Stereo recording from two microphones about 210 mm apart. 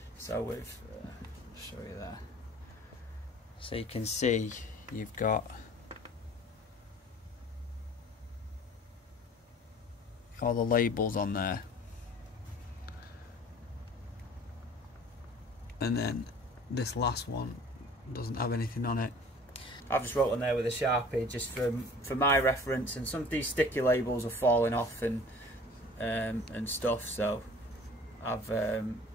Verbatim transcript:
So with, uh, show you there. So you can see you've got all the labels on there. And then this last one doesn't have anything on it. I've just wrote on there with a Sharpie just for for my reference, and some of these sticky labels are falling off and um, and stuff, so I've um,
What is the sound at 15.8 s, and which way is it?
Speech, 50° left (ahead or behind).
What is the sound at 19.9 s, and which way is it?
Speech, 10° left (ahead or behind).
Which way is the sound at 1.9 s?
15° left (ahead or behind).